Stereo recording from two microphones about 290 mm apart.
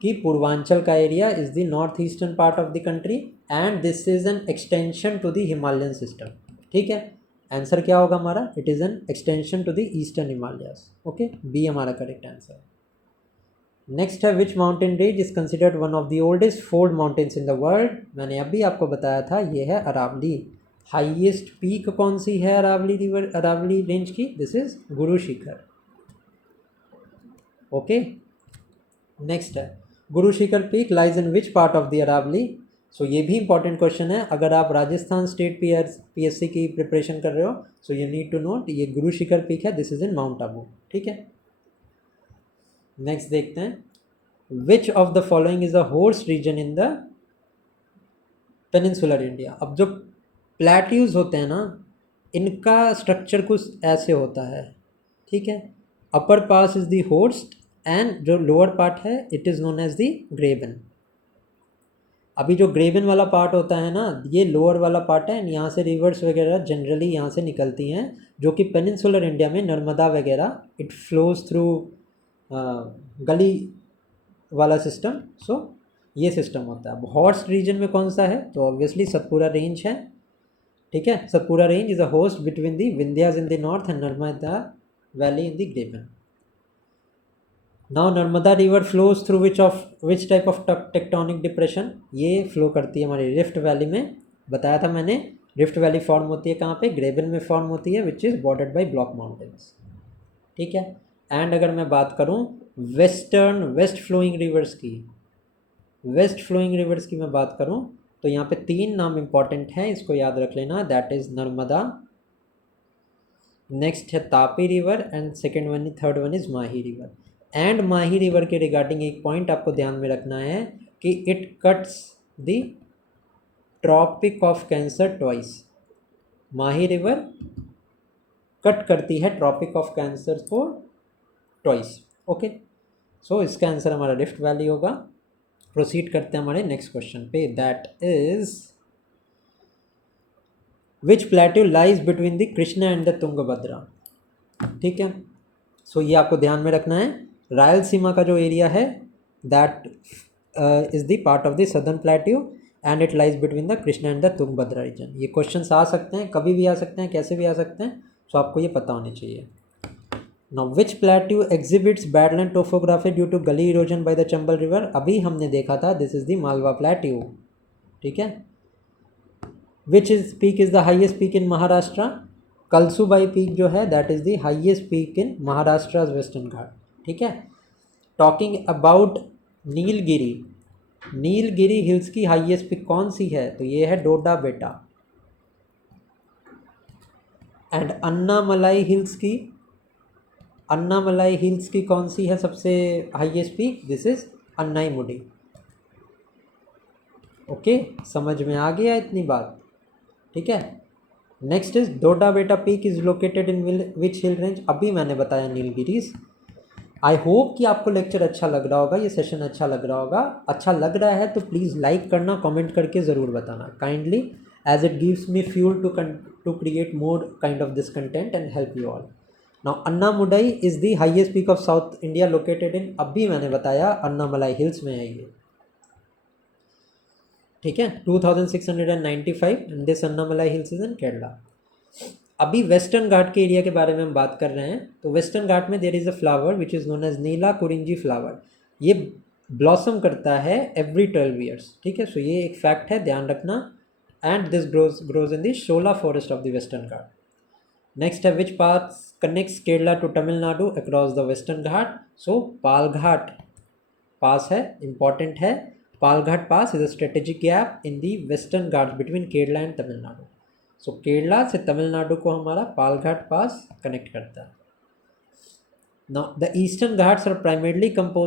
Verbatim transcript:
कि पूर्वांचल का area is the north eastern part of the country and this is an extension to the Himalayan system. ठीक है, answer क्या होगा हमारा, it is an extension to the eastern Himalayas. Okay, B हमारा correct answer है। Next है which mountain range is considered one of the oldest fold mountains in the world. मैंने अभी आपको बताया था ये है अरावली। हाईएस्ट पीक कौन सी है अरावली रिवर अरावली रेंज की, this is Guru Shikhar. Okay, next है Guru Shikhar peak lies in which part of the Aravalli. सो ये भी इंपॉर्टेंट क्वेश्चन है, अगर आप Rajasthan state P S C की प्रिपरेशन कर रहे हो so you need to note ये गुरु शिखर पीक है, this is in mount Abu. ठीक है, नेक्स्ट देखते हैं which of the following is a horse reason in the peninsular India. अब जो प्लेट्यूज होते हैं ना, इनका स्ट्रक्चर कुछ ऐसे होता है। ठीक है, अपर पास इज द होर्स्ट एंड जो लोअर पार्ट है it is known as the ग्रेबन। अभी जो ग्रेबन वाला पार्ट होता है ना, ये लोअर वाला पार्ट है एंड यहाँ से रिवर्स वगैरह जनरली यहाँ से निकलती हैं, जो कि पेनिनसुलर इंडिया में नर्मदा वगैरह इट फ्लोज थ्रू गली वाला सिस्टम। सो ये सिस्टम होता है। अब हॉर्स रीजन में कौन सा है, तो ऑब्वियसली सतपुरा रेंज है। ठीक है, Satpura range is a host between the Vindhyas in the north and Narmada valley in the ग्रेबन। Now Narmada river flows through which of which type of tectonic depression, ये फ्लो करती है हमारी रिफ्ट वैली में। बताया था मैंने, रिफ्ट वैली फॉर्म होती है कहाँ पे, ग्रेबन में फॉर्म होती है which is bordered bye block mountains. ठीक है, एंड अगर मैं बात करूँ वेस्टर्न वेस्ट फ्लोइंग रिवर्स की, वेस्ट फ्लोइंग रिवर्स की मैं बात करूँ तो यहाँ पे तीन नाम इंपॉर्टेंट हैं, इसको याद रख लेना, दैट इज़ नर्मदा, नेक्स्ट है Tapi river and second one third one is Mahi river. And Mahi river के रिगार्डिंग एक पॉइंट आपको ध्यान में रखना है कि it cuts the tropic of cancer twice. Mahi river cut करती है ट्रॉपिक ऑफ कैंसर को ट्वाइस। ओके, सो इसका आंसर हमारा रिफ्ट वैली होगा। प्रोसीड करते हैं हमारे नेक्स्ट क्वेश्चन पे, that is which plateau lies between the Krishna and the Tungabhadra. ठीक है, सो so ये आपको ध्यान में रखना है, रायलसीमा का जो एरिया है that is the part of the southern plateau and it lies between the Krishna and the Tungabhadra reason. ये क्वेश्चंस आ सकते हैं, कभी भी आ सकते हैं, कैसे भी आ सकते हैं, सो so आपको ये पता होने चाहिए। Now which plateau exhibits badland topography due to gully erosion by the Chambal river? अभी हमने देखा था this is the Malwa plateau। ठीक है, which is peak is the highest peak in Maharashtra? Kalsubai peak जो है that is the highest peak in Maharashtra's western Ghat। ठीक है, talking about Nilgiri, Nilgiri hills की हाईएस्ट पीक कौन सी है, तो ये है डोडा बेटा। एंड अन्नामलाई हिल्स की, अन्नामलाई हिल्स की कौन सी है सबसे highest peak, this is Anamudi. Okay, समझ में आ गया इतनी बात। ठीक है, नेक्स्ट इज डोडा बेटा peak is located in which hill range. अभी मैंने बताया नीलगिरीज। आई होप कि आपको लेक्चर अच्छा लग रहा होगा, ये सेशन अच्छा लग रहा होगा। अच्छा लग रहा है तो प्लीज़ लाइक करना, कमेंट करके ज़रूर बताना kindly, as it gives me fuel to to create more kind of this content and help you all. Now अन्नामुडई is the highest peak of south India located in, अभी मैंने बताया Annamalai hills में है ये। ठीक है, two thousand six hundred ninety five and this Annamalai hills is in Kerala. अभी western घाट के एरिया के बारे में हम बात कर रहे हैं, तो वेस्टर्न घाट में there is a flower which is known as Neela Kurinji flower. ये ब्लॉसम करता है एवरी ट्वेल्व ईयर्स। ठीक है, सो ये एक फैक्ट है, ध्यान रखना। And this grows grows in the Shola forest of the western Ghat. Next है विच path connects Kerala to Tamil Nadu across the western घाट, सो पालघाट पास है, इंपॉर्टेंट है। पालघाट पास is a strategic gap in the western Ghat between Kerala and Tamil Nadu. सो केरला से तमिलनाडु को हमारा पालघाट पास connect करता है। Now the eastern Ghats are primarily compose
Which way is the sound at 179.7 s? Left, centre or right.
Left.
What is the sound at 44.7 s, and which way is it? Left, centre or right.
Speech, left.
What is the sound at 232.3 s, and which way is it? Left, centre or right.
Speech, left.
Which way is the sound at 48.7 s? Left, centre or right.
Left.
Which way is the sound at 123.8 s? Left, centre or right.
Left.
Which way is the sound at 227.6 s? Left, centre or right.
Left.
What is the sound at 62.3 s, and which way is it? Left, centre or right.
Speech, left.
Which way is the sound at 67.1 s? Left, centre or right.
Left.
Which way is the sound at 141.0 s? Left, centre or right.
Left.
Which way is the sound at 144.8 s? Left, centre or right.
Centre.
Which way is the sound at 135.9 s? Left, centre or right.
Left.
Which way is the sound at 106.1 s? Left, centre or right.
Left.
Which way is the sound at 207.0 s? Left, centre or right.
Centre.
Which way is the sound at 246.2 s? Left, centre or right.
Left.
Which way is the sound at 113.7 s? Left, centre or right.
Left.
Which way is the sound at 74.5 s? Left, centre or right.
Centre.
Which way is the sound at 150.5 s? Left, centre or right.
Left.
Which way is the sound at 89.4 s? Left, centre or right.
Left.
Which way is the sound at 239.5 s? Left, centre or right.
Left.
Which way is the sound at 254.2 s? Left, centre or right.
Left.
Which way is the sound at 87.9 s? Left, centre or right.
Left.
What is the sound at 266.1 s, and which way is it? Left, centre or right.
Speech, left.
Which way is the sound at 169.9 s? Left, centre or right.
Left.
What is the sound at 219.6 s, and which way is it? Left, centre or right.
Speech, centre.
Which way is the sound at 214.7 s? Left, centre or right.
Centre.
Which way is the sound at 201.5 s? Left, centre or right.
Centre.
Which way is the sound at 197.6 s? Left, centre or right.
Centre.